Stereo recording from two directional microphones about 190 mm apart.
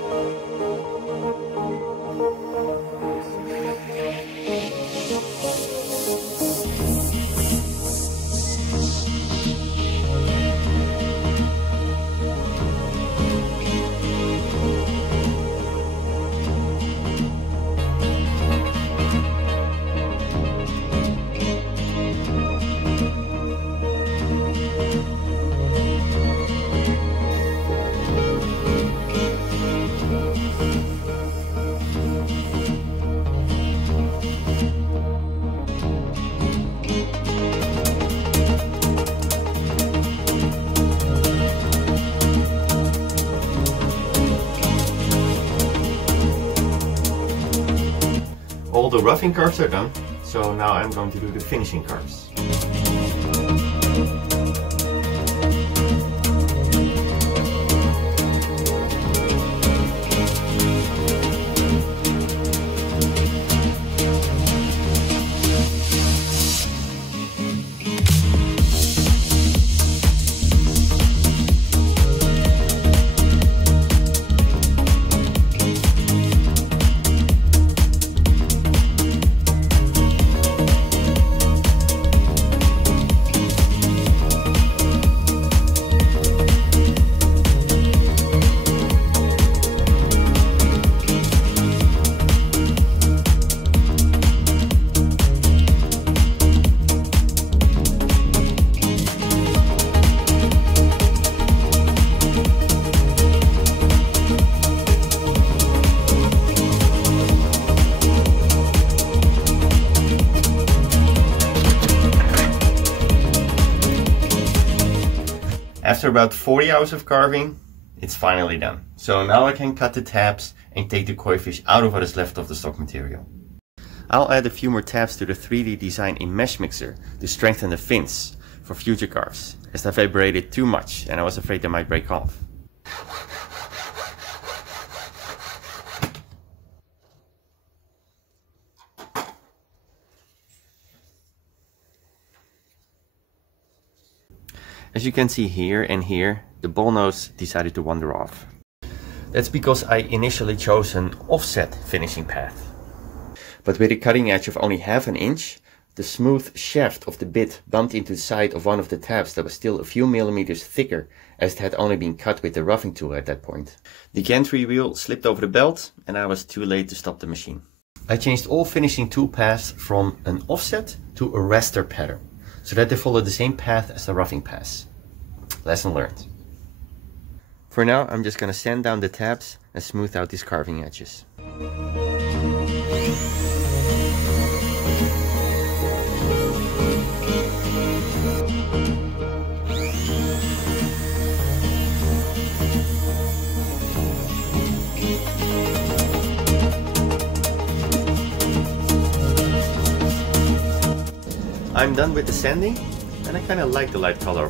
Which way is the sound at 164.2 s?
25° left (ahead or behind).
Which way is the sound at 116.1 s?
15° right (ahead or behind).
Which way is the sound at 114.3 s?
Centre (ahead or behind).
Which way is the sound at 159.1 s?
Centre (ahead or behind).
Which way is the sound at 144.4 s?
5° left (ahead or behind).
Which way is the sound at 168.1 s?
5° left (ahead or behind).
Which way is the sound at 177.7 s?
10° right (ahead or behind).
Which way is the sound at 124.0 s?
15° right (ahead or behind).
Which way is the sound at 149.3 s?
10° right (ahead or behind).